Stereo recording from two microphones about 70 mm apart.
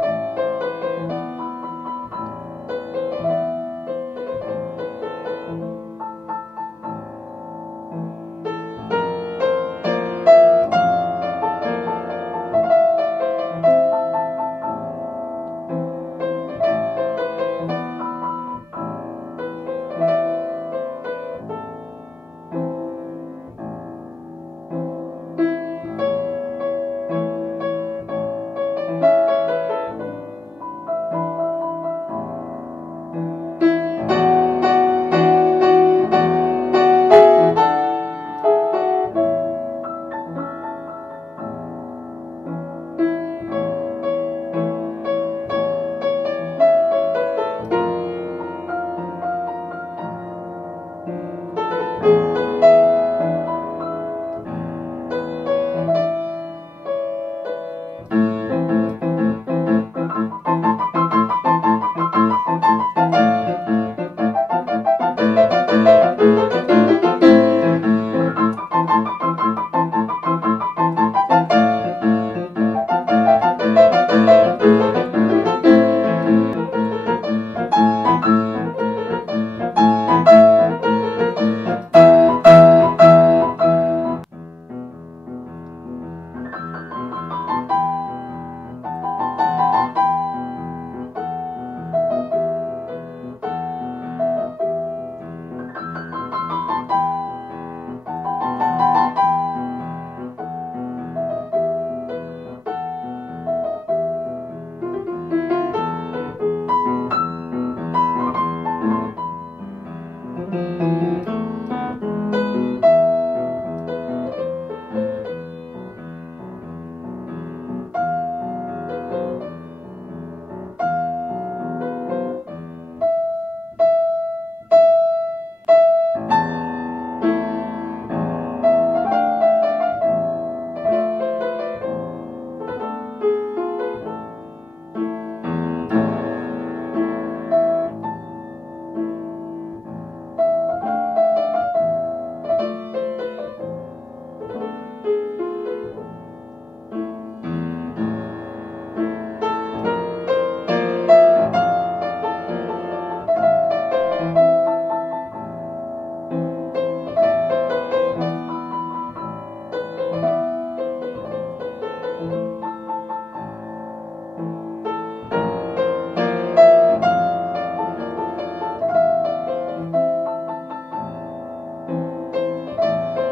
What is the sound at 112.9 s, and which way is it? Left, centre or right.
Piano, right.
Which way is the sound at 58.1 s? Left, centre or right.
Right.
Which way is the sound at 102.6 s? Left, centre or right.
Right.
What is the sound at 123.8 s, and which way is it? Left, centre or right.
Keyboard, right.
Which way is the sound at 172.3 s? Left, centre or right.
Right.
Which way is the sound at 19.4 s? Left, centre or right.
Right.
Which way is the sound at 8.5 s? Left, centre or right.
Right.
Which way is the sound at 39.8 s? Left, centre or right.
Right.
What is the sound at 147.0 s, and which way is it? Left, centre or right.
Music, right.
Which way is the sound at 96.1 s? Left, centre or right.
Right.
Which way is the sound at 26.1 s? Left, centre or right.
Right.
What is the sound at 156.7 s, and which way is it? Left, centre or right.
Music, right.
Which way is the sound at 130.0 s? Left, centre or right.
Right.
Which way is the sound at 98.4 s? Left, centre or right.
Right.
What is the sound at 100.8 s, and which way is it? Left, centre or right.
Music, right.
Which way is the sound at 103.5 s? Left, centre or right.
Right.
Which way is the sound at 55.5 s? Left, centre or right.
Right.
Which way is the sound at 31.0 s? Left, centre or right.
Right.